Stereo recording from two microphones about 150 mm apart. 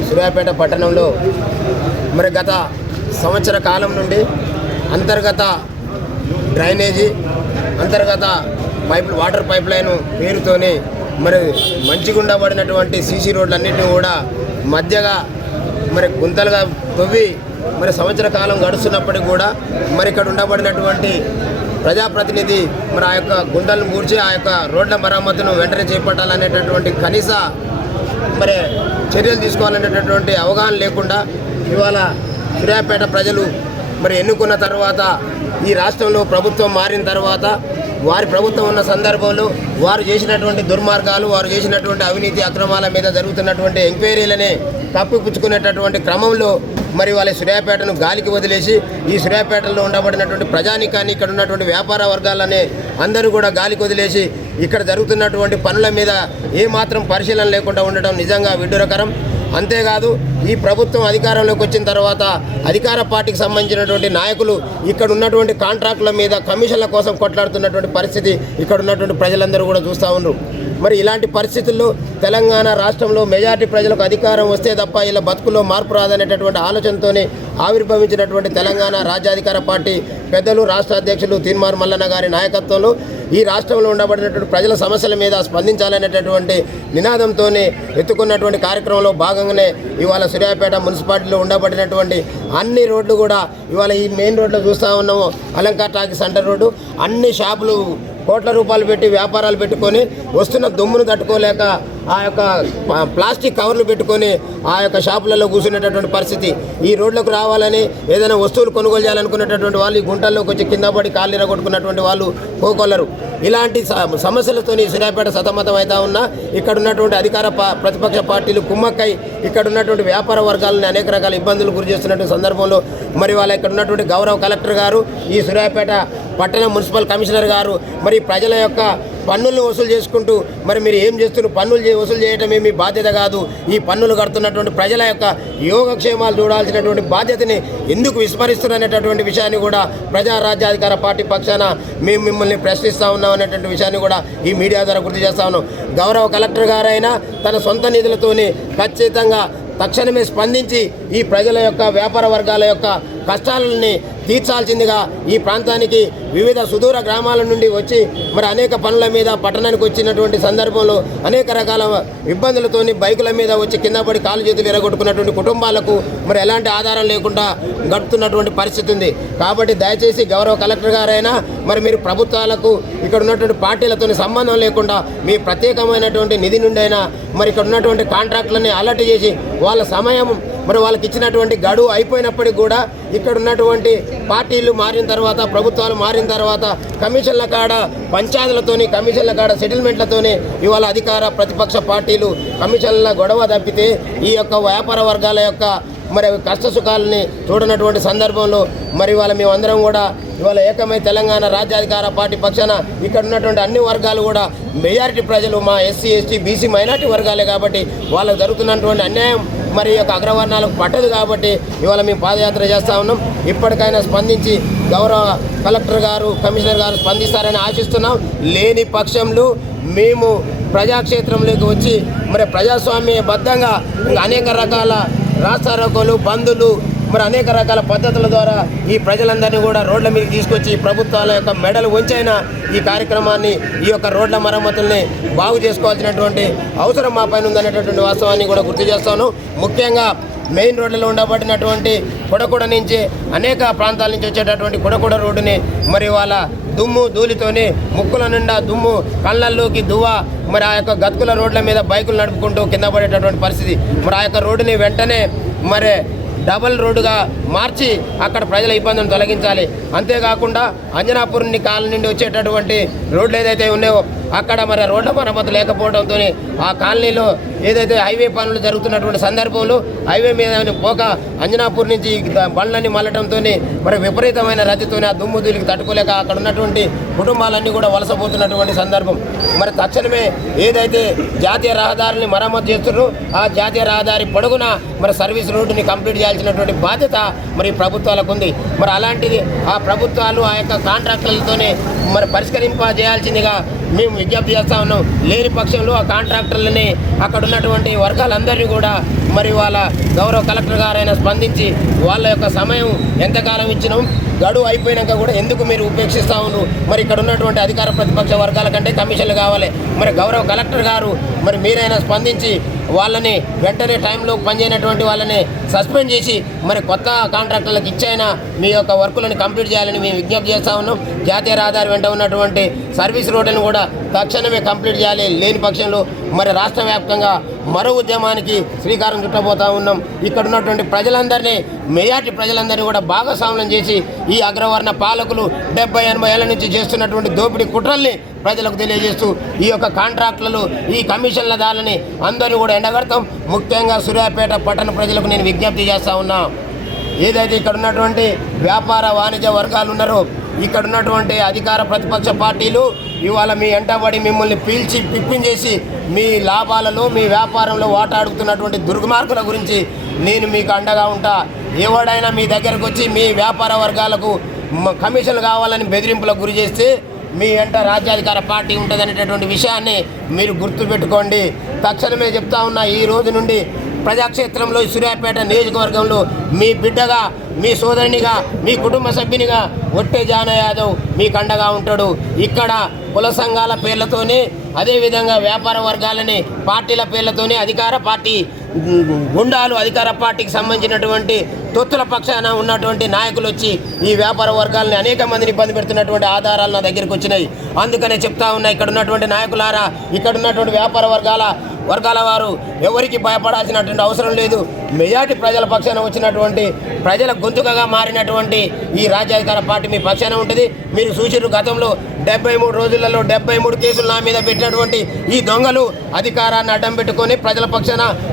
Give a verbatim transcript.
సూర్యాపేట పట్టణంలో మరి గత సంవత్సర కాలం నుండి అంతర్గత డ్రైనేజీ అంతర్గత పైప్ వాటర్ పైప్ లైన్ పేరుతోనే మరి మంచిగుండా పడినటువంటి సీసీ రోడ్లన్నింటినీ కూడా మధ్యగా మరి గుంతలుగా తవ్వి మరి సంవత్సర కాలం గడుస్తున్నప్పటికీ కూడా మరి ఇక్కడ ఉండబడినటువంటి ప్రజాప్రతినిధి మరి ఆ యొక్క గుంతలను పూడ్చి ఆ యొక్క రోడ్ల మరమ్మతును వెంటనే చేపట్టాలనేటటువంటి కనీస మరి చర్యలు తీసుకోవాలనేటటువంటి అవగాహన లేకుండా ఇవాళ సూర్యాపేట ప్రజలు మరి ఎన్నుకున్న తర్వాత ఈ రాష్ట్రంలో ప్రభుత్వం మారిన తర్వాత వారి ప్రభుత్వం ఉన్న సందర్భంలో వారు చేసినటువంటి దుర్మార్గాలు వారు చేసినటువంటి అవినీతి అక్రమాల మీద జరుగుతున్నటువంటి ఎంక్వైరీలనే కప్పిపుచ్చుకునేటటువంటి క్రమంలో మరి వాళ్ళ సూర్యాపేటను గాలికి వదిలేసి ఈ సూర్యాపేటలో ఉండబడినటువంటి ప్రజానికాన్ని ఇక్కడ ఉన్నటువంటి వ్యాపార వర్గాలనే అందరూ కూడా గాలికి వదిలేసి ఇక్కడ జరుగుతున్నటువంటి పనుల మీద ఏమాత్రం పరిశీలన లేకుండా ఉండటం నిజంగా విడ్డూరకరం. అంతేకాదు ఈ ప్రభుత్వం అధికారంలోకి వచ్చిన తర్వాత అధికార పార్టీకి సంబంధించినటువంటి నాయకులు ఇక్కడ ఉన్నటువంటి కాంట్రాక్టుల మీద కమిషన్ల కోసం కొట్లాడుతున్నటువంటి పరిస్థితి ఇక్కడ ఉన్నటువంటి ప్రజలందరూ కూడా చూస్తూ ఉన్నారు. మరి ఇలాంటి పరిస్థితుల్లో తెలంగాణ రాష్ట్రంలో మెజారిటీ ప్రజలకు అధికారం వస్తే తప్ప ఇలా బతుకుల్లో మార్పు రాదనేటటువంటి ఆలోచనతోనే ఆవిర్భవించినటువంటి తెలంగాణ రాజ్యాధికార పార్టీ పెద్దలు రాష్ట్ర అధ్యక్షులు తీన్మార్ మల్లన్న గారి నాయకత్వంలో ఈ రాష్ట్రంలో ఉండబడినటువంటి ప్రజల సమస్యల మీద స్పందించాలనేటటువంటి నినాదంతోనే ఎత్తుకున్నటువంటి కార్యక్రమంలో భాగంగానే ఇవాళ సూర్యాపేట మున్సిపాలిటీలో ఉండబడినటువంటి అన్ని రోడ్లు కూడా ఇవాళ ఈ మెయిన్ రోడ్లో చూస్తూ ఉన్నాము. అలంకార్ టాకీ సెంటర్ రోడ్డు అన్ని షాపులు కోట్ల రూపాయలు పెట్టి వ్యాపారాలు పెట్టుకొని వస్తున్న దుమ్మును తట్టుకోలేక ఆ యొక్క ప్లాస్టిక్ కవర్లు పెట్టుకొని ఆ యొక్క షాపులలో కూర్చునేటటువంటి పరిస్థితి. ఈ రోడ్లకు రావాలని ఏదైనా వస్తువులు కొనుగోలు చేయాలనుకునేటటువంటి వాళ్ళు ఈ గుంటల్లోకి వచ్చి కింద పడి కాళ్ళు ఇరగొట్టుకున్నటువంటి వాళ్ళు పోకొల్లరు. ఇలాంటి సమస్యలతో సూర్యాపేట సతమతం అవుతా ఉన్నా ఇక్కడ ఉన్నటువంటి అధికార ప్రతిపక్ష పార్టీలు కుమ్మక్కై ఇక్కడ ఉన్నటువంటి వ్యాపార వర్గాలని అనేక రకాల ఇబ్బందులు గురి చేస్తున్నటువంటి సందర్భంలో మరి వాళ్ళ ఇక్కడ ఉన్నటువంటి గౌరవ కలెక్టర్ గారు ఈ సూర్యాపేట పట్టణ మున్సిపల్ కమిషనర్ గారు మరి ప్రజల యొక్క పన్నులను వసూలు చేసుకుంటూ మరి మీరు ఏం చేస్తున్నారు, పన్నులు వసూలు చేయడమే మీ బాధ్యత కాదు, ఈ పన్నులు కడుతున్నటువంటి ప్రజల యొక్క యోగక్షేమాలు చూడాల్సినటువంటి బాధ్యతని ఎందుకు విస్మరిస్తున్నారనేటటువంటి విషయాన్ని కూడా ప్రజా రాజ్యాధికార పార్టీ పక్షాన మేము మిమ్మల్ని ప్రశ్నిస్తూ ఉన్నాం అనేటువంటి విషయాన్ని కూడా ఈ మీడియా ద్వారా గుర్తు చేస్తా ఉన్నాం. గౌరవ కలెక్టర్ గారైనా తన సొంత నిధులతోని ఖచ్చితంగా తక్షణమే స్పందించి ఈ ప్రజల యొక్క వ్యాపార వర్గాల యొక్క కష్టాలని తీర్చాల్సిందిగా ఈ ప్రాంతానికి వివిధ సుదూర గ్రామాల నుండి వచ్చి మరి అనేక పనుల మీద పట్టణానికి వచ్చినటువంటి సందర్భంలో అనేక రకాల ఇబ్బందులతోని బైకుల మీద వచ్చి కింద పడి కాలు చేతులు ఎరగొట్టుకున్నటువంటి కుటుంబాలకు మరి ఎలాంటి ఆధారం లేకుండా గడుపుతున్నటువంటి పరిస్థితి ఉంది. కాబట్టి దయచేసి గౌరవ కలెక్టర్ గారైనా మరి మీరు ప్రభుత్వాలకు ఇక్కడ ఉన్నటువంటి పార్టీలతో సంబంధం లేకుండా మీ ప్రత్యేకమైనటువంటి నిధి నుండి అయినా మరి ఇక్కడ ఉన్నటువంటి కాంట్రాక్టులని అలర్ట్ చేసి వాళ్ళ సమయం మరి వాళ్ళకి ఇచ్చినటువంటి గడువు అయిపోయినప్పటికీ కూడా ఇక్కడ ఉన్నటువంటి పార్టీలు మారిన తర్వాత ప్రభుత్వాలు మారిన తర్వాత కమిషన్ల కాడ పంచాయతీలతోని కమిషన్ల కాడ సెటిల్మెంట్లతోని ఇవాళ అధికార ప్రతిపక్ష పార్టీలు కమిషన్ల గొడవ తప్పితే ఈ యొక్క వ్యాపార వర్గాల యొక్క మరి కష్ట సుఖాలని చూడనటువంటి సందర్భంలో మరి ఇవాళ మేమందరం కూడా ఇవాళ ఏకమై తెలంగాణ రాజ్యాధికార పార్టీ పక్షాన ఇక్కడ ఉన్నటువంటి అన్ని వర్గాలు కూడా మెజారిటీ ప్రజలు మా ఎస్సీ ఎస్టీ బీసీ మైనార్టీ వర్గాలే కాబట్టి వాళ్ళకు జరుగుతున్నటువంటి అన్యాయం మరి యొక్క అగ్రవర్ణాలకు పట్టదు కాబట్టి ఇవాళ మేము పాదయాత్ర చేస్తూ ఉన్నాం. ఇప్పటికైనా స్పందించి గౌరవ కలెక్టర్ గారు కమిషనర్ గారు స్పందిస్తారని ఆశిస్తున్నాం. లేని పక్షంలో మేము ప్రజాక్షేత్రంలోకి వచ్చి మరి ప్రజాస్వామ్యబద్ధంగా అనేక రకాల రాస్తారోకోలు బంధులు మరి అనేక రకాల పద్ధతుల ద్వారా ఈ ప్రజలందరినీ కూడా రోడ్ల మీద తీసుకొచ్చి ప్రభుత్వాల యొక్క మెడలు వంచైనా ఈ కార్యక్రమాన్ని ఈ యొక్క రోడ్ల మరమ్మతుల్ని బాగు చేసుకోవాల్సినటువంటి అవసరం మా పైన ఉందనేటటువంటి వాస్తవాన్ని కూడా గుర్తు చేస్తాను. ముఖ్యంగా మెయిన్ రోడ్లలో ఉండబడినటువంటి కొడకొడ నుంచి అనేక ప్రాంతాల నుంచి వచ్చేటటువంటి కొడకొడ రోడ్డుని మరి వాళ్ళ దుమ్ము ధూళితోని ముక్కుల నిండా దుమ్ము కళ్ళల్లోకి దువ్వ మరి ఆ యొక్క గతుకుల రోడ్ల మీద బైకులు నడుపుకుంటూ కింద పడేటటువంటి పరిస్థితి. మరి ఆ యొక్క రోడ్డుని వెంటనే మరి డబల్ రోడ్డుగా మార్చి అక్కడ ప్రజల ఇబ్బందులను తొలగించాలి. అంతేకాకుండా అంజనాపురం కాలనీ నుండి వచ్చేటటువంటి రోడ్లు ఏదైతే ఉన్నాయో అక్కడ మరి రోడ్ల మరమ్మతు లేకపోవడంతో ఆ కాలనీలో ఏదైతే హైవే పనులు జరుగుతున్నటువంటి సందర్భంలో హైవే మీద పోక అంజనాపూర్ నుంచి బండ్లన్నీ మళ్ళటంతో మరి విపరీతమైన రద్దీతో ఆ దుమ్ము ధూళికి తట్టుకోలేక అక్కడ ఉన్నటువంటి కుటుంబాలన్నీ కూడా వలసపోతున్నటువంటి సందర్భం. మరి తక్షణమే ఏదైతే జాతీయ రహదారిని మరమ్మతు చేస్తున్నారో ఆ జాతీయ రహదారి పొడుగున మరి సర్వీస్ రోడ్డుని కంప్లీట్ చేయాల్సినటువంటి బాధ్యత మరి ప్రభుత్వాలకు ఉంది. మరి అలాంటిది ఆ ప్రభుత్వాలు ఆ యొక్క కాంట్రాక్టర్లతోనే మరి పరిష్కరింప చేయాల్సిందిగా మేము విజ్ఞప్తి చేస్తూ ఉన్నాం. లేని పక్షంలో ఆ కాంట్రాక్టర్లని అక్కడ ఉన్నటువంటి వర్గాలందరినీ కూడా మరి వాళ్ళ గౌరవ కలెక్టర్ గారైనా స్పందించి వాళ్ళ యొక్క సమయం ఎంతకాలం ఇచ్చినాం గడువు అయిపోయినాక కూడా ఎందుకు మీరు ఉపేక్షిస్తూ ఉన్నారు? మరి ఇక్కడ ఉన్నటువంటి అధికార ప్రతిపక్ష వర్గాల కంటే కమిషన్లు కావాలి. మరి గౌరవ కలెక్టర్ గారు మరి మీరైనా స్పందించి వాళ్ళని వెంటనే టైంలో పనిచేయనటువంటి వాళ్ళని సస్పెండ్ చేసి మరి కొత్త కాంట్రాక్టర్లకు ఇచ్చైనా మీ యొక్క వర్కులను కంప్లీట్ చేయాలని మేము విజ్ఞప్తి చేస్తూ ఉన్నాం. జాతీయ రహదారి వెంట ఉన్నటువంటి సర్వీస్ రోడ్లను కూడా తక్షణమే కంప్లీట్ చేయాలి. లేని పక్షంలో మరి రాష్ట్ర వ్యాప్తంగా మరో ఉద్యమానికి శ్రీకారం చుట్టబోతూ ఉన్నాం. ఇక్కడ ఉన్నటువంటి ప్రజలందరినీ మెజార్టీ ప్రజలందరినీ కూడా భాగస్వామ్యం చేసి ఈ అగ్రవర్ణ పాలకులు డెబ్బై ఎనభై ఏళ్ల నుంచి చేస్తున్నటువంటి దోపిడీ కుట్రల్ని ప్రజలకు తెలియజేస్తూ ఈ యొక్క కాంట్రాక్టులు ఈ కమిషన్ల దాలని అందరూ కూడా ఎండగడతాం. ముఖ్యంగా సూర్యాపేట పట్టణ ప్రజలకు నేను విజ్ఞప్తి చేస్తూ ఉన్నా, ఏదైతే ఇక్కడ ఉన్నటువంటి వ్యాపార వాణిజ్య వర్గాలు ఉన్నారో ఇక్కడ ఉన్నటువంటి అధికార ప్రతిపక్ష పార్టీలు ఇవాళ మీ ఎంటబడి మిమ్మల్ని పీల్చి పిప్పించేసి మీ లాభాలలో మీ వ్యాపారంలో వాటాడుతున్నటువంటి దుర్మార్గుల గురించి నేను మీకు అండగా ఉంటా. ఎవడైనా మీ దగ్గరకు వచ్చి మీ వ్యాపార వర్గాలకు కమిషన్లు కావాలని బెదిరింపులకు గురి చేస్తే మీ వెంట రాజ్యాధికార పార్టీ ఉంటుందనేటటువంటి విషయాన్ని మీరు గుర్తుపెట్టుకోండి. తక్షణమే చెప్తా ఉన్నా, ఈ రోజు నుండి ప్రజాక్షేత్రంలో సూర్యాపేట నియోజకవర్గంలో మీ బిడ్డగా మీ సోదరునిగా మీ కుటుంబ సభ్యునిగా ఒట్టే జానా యాదవ్ మీకు అండగా ఉంటాడు. ఇక్కడ కుల సంఘాల పేర్లతోనే అదేవిధంగా వ్యాపార వర్గాలని పార్టీల పేర్లతోనే అధికార పార్టీ గుండాలు అధికార పార్టీకి సంబంధించినటువంటి తొత్తుల పక్షాన ఉన్నటువంటి నాయకులు వచ్చి ఈ వ్యాపార వర్గాలని అనేక మందిని ఇబ్బంది పెడుతున్నటువంటి ఆధారాలు నా దగ్గరికి వచ్చినాయి. అందుకనే చెప్తా ఉన్నా, ఇక్కడ ఉన్నటువంటి నాయకులారా ఇక్కడ ఉన్నటువంటి వ్యాపార వర్గాల వర్గాల వారు ఎవరికి భయపడాల్సినటువంటి అవసరం లేదు. మెజార్టీ ప్రజల పక్షాన వచ్చినటువంటి ప్రజల గొంతుకగా మారినటువంటి ఈ రాజ్యాధికార పార్టీ మీ పక్షాన ఉంటుంది. మీరు చూసిరు గతంలో డెబ్బై మూడు రోజులలో డెబ్బై మూడు కేసులు నా మీద పెట్టినటువంటి ఈ దొంగలు అధికారాన్ని అడ్డం పెట్టుకొని ప్రజల పక్షాన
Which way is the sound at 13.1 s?
40° left (ahead or behind).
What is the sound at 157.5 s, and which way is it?
Speech, 10° left (ahead or behind).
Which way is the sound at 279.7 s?
40° left (ahead or behind).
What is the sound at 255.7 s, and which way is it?
A man's voice, 10° left (ahead or behind).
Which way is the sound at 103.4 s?
40° left (ahead or behind).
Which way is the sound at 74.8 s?
40° left (ahead or behind).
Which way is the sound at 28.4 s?
40° left (ahead or behind).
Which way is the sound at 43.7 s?
35° left (ahead or behind).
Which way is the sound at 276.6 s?
40° left (ahead or behind).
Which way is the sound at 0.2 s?
40° left (ahead or behind).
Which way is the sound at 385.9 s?
35° left (ahead or behind).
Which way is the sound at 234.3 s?
45° left (ahead or behind).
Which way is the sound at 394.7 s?
40° left (ahead or behind).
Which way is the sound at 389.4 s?
40° left (ahead or behind).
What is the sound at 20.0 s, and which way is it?
Speech, 45° left (ahead or behind).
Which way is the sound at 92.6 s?
35° left (ahead or behind).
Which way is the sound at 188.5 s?
40° left (ahead or behind).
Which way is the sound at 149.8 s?
40° left (ahead or behind).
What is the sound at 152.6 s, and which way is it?
A man's voice, 40° left (ahead or behind).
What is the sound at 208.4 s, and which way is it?
A man's voice, 10° left (ahead or behind).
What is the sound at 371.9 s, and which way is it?
A man's voice, 30° left (ahead or behind).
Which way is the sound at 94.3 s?
25° right (ahead or behind).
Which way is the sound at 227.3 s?
45° left (ahead or behind).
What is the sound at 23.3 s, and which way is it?
A man's voice, 40° left (ahead or behind).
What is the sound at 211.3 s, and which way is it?
Speech, 40° left (ahead or behind).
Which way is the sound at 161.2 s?
45° left (ahead or behind).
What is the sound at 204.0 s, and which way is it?
Speech, 40° left (ahead or behind).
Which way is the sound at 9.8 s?
15° left (ahead or behind).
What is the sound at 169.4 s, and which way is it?
Speech, 5° left (ahead or behind).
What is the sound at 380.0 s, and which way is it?
A man's voice, 40° left (ahead or behind).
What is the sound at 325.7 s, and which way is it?
A man's voice, 30° left (ahead or behind).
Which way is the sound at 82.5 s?
40° left (ahead or behind).